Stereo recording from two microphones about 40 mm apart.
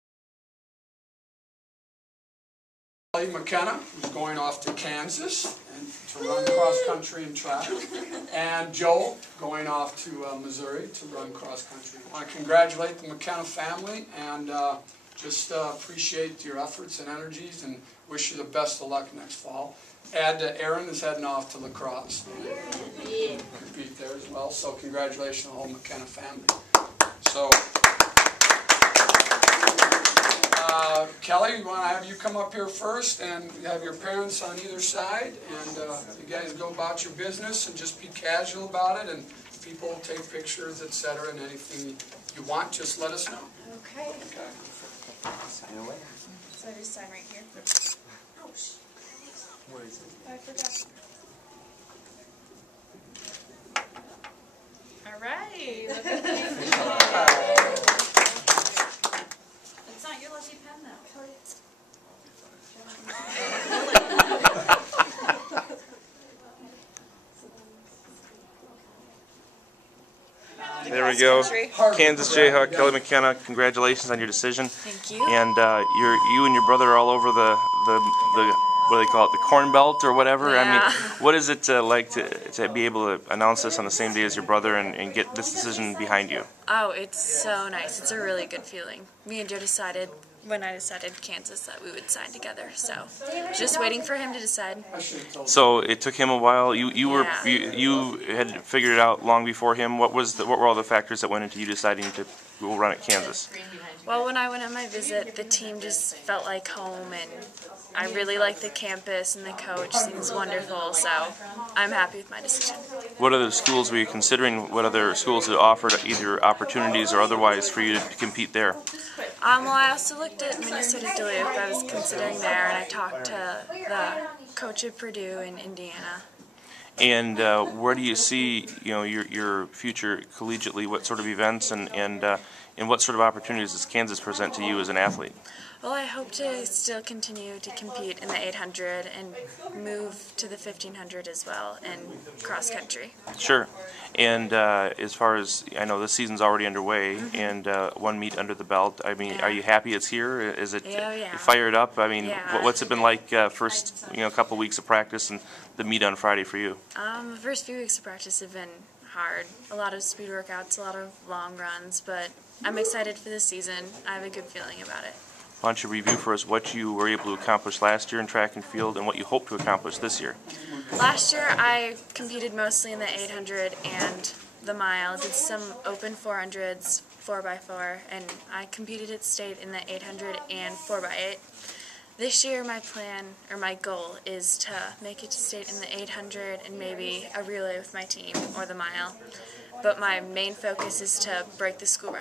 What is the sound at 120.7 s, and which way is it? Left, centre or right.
Speech, centre.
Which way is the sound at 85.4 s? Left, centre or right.
Centre.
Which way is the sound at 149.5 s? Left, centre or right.
Centre.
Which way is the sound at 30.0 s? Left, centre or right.
Centre.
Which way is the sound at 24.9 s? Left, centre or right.
Right.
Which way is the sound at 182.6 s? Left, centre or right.
Centre.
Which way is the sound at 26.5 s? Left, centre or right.
Left.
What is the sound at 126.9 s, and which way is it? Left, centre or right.
Speech, centre.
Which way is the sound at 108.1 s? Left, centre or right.
Centre.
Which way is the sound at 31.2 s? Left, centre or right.
Centre.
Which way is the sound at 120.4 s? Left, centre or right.
Right.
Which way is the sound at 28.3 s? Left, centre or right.
Centre.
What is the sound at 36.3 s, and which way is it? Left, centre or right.
A man's voice, centre.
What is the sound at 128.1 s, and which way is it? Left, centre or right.
Speech, centre.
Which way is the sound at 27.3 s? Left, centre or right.
Centre.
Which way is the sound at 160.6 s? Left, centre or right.
Centre.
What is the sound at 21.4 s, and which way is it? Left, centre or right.
Speech, centre.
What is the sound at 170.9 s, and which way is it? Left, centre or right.
A woman's voice, centre.